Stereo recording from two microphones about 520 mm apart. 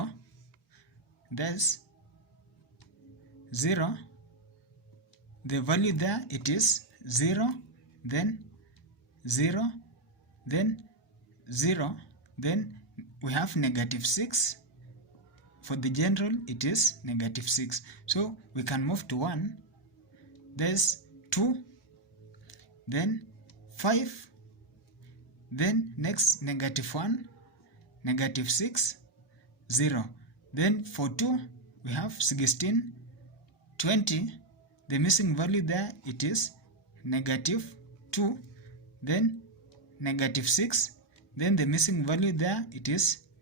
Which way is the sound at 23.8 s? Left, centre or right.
Left.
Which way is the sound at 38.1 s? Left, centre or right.
Left.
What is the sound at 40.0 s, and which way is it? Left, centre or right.
Speech, left.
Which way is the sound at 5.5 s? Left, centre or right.
Left.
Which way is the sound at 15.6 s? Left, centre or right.
Left.